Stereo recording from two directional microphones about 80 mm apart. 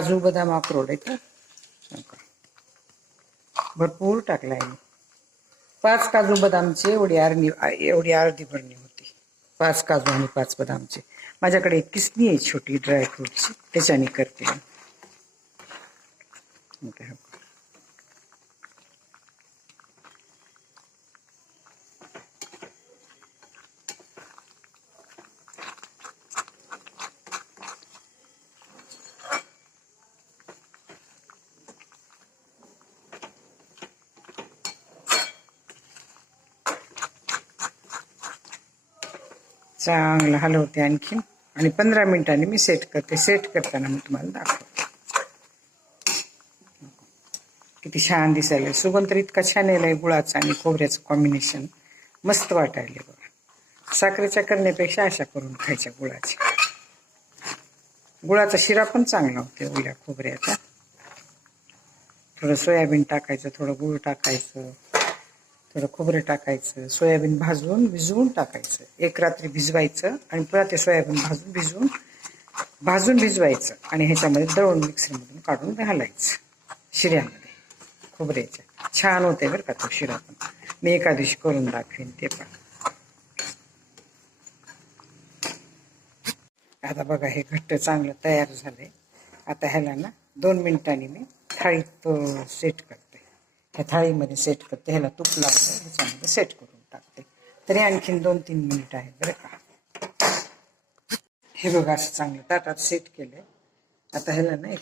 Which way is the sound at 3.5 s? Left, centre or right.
Right.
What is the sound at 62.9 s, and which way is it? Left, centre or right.
Speech, right.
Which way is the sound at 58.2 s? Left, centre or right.
Right.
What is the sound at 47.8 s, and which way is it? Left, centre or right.
Speech, right.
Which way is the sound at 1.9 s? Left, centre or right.
Right.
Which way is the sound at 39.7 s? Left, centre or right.
Right.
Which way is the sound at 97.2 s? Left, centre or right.
Right.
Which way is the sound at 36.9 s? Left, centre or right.
Right.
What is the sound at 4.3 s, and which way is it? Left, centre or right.
Speech, right.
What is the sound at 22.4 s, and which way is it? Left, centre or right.
Dishes, right.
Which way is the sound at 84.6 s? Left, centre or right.
Right.